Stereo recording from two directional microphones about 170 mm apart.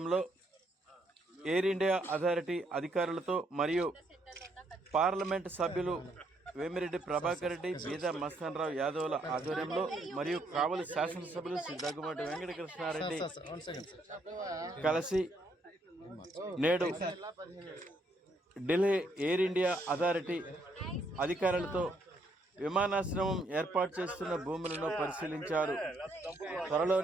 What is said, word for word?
Air India authority అధికారులతో మరియు parliament సభ్యులు వేమిరెడ్డి ప్రభాకర్ రెడ్డి, బీదా మస్తాన్ రావు యాదవ్ల ఆధ్వర్యంలో మరియు కావలి శాసనసభ్యులు శ్రీ దగ్గుమాటి వెంకటకృష్ణారెడ్డి కలిసి నేడు ఢిల్లీ ఎయిర్ ఇండియా అథారిటీ అధికారులతో విమానాశ్రయం ఏర్పాటు చేస్తున్న భూములను పరిశీలించారు. త్వరలో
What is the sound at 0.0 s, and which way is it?
Speech, 5° right (ahead or behind).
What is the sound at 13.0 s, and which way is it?
Speech, 30° left (ahead or behind).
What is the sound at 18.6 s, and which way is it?
A man's voice, 10° right (ahead or behind).